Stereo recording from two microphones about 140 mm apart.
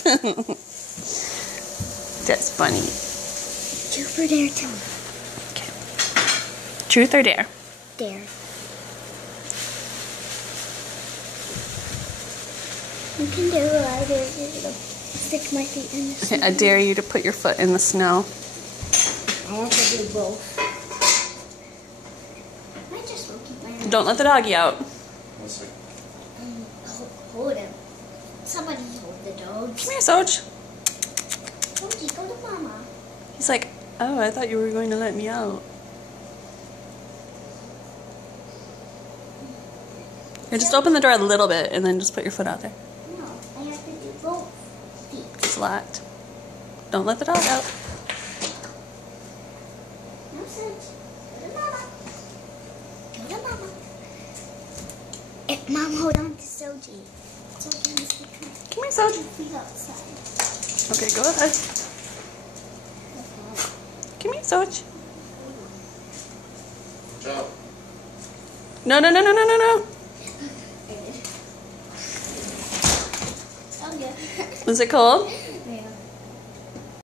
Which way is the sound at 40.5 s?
5° right (ahead or behind).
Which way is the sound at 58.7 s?
15° left (ahead or behind).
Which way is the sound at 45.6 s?
Centre (ahead or behind).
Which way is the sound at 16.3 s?
25° right (ahead or behind).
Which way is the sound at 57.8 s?
15° left (ahead or behind).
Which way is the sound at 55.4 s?
5° right (ahead or behind).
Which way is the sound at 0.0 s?
45° right (ahead or behind).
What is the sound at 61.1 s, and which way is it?
Speech, 15° left (ahead or behind).